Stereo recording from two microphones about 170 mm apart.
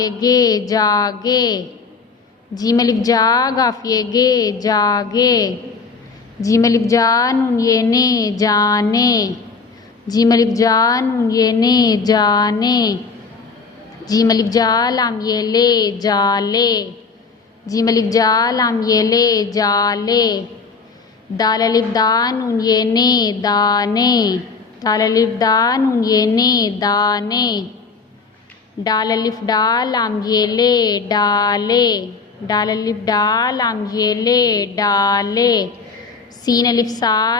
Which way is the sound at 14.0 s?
20° left (ahead or behind).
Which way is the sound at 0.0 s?
20° left (ahead or behind).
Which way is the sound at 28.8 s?
25° left (ahead or behind).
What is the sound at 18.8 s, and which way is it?
A woman's voice, 20° left (ahead or behind).